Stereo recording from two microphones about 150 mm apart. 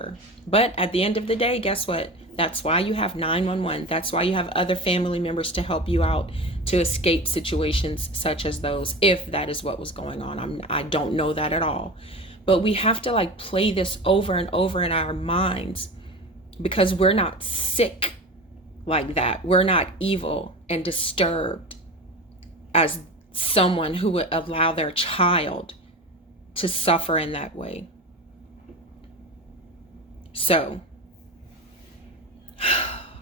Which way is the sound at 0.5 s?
40° left (ahead or behind).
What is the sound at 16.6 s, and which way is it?
A woman's voice, 35° left (ahead or behind).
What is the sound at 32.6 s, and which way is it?
Gasp, 40° left (ahead or behind).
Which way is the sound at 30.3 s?
35° left (ahead or behind).